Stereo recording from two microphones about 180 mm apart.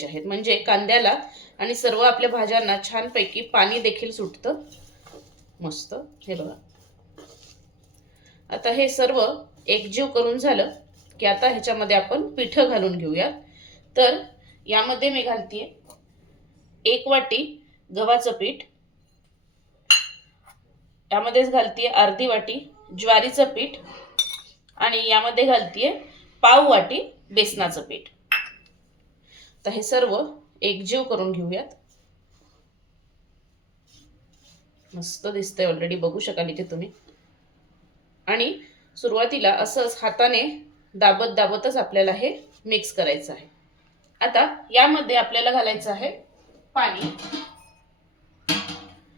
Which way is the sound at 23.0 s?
30° right (ahead or behind).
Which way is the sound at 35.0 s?
60° right (ahead or behind).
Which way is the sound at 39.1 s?
60° right (ahead or behind).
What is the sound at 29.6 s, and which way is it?
Speech, 60° right (ahead or behind).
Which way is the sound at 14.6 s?
50° right (ahead or behind).